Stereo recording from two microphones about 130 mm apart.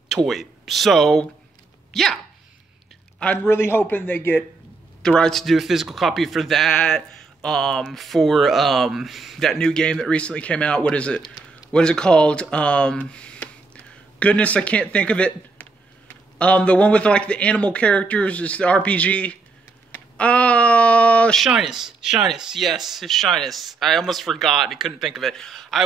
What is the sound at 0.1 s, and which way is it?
Speech, centre (ahead or behind).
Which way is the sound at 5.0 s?
5° left (ahead or behind).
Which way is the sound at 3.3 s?
20° left (ahead or behind).